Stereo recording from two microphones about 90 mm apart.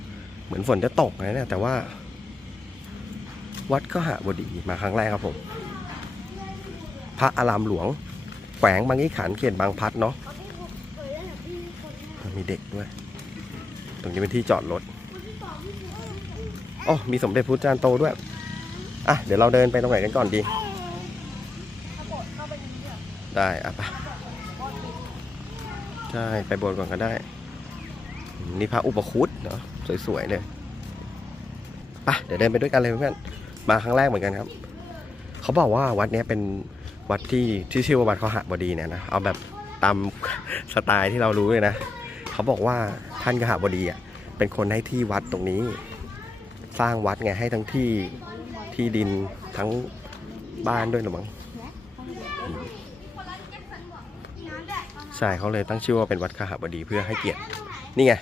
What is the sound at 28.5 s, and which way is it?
Speech, 5° right (ahead or behind).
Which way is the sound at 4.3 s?
10° left (ahead or behind).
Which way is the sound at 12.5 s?
5° right (ahead or behind).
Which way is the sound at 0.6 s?
5° left (ahead or behind).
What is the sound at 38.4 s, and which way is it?
Speech, 10° right (ahead or behind).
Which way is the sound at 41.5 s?
10° right (ahead or behind).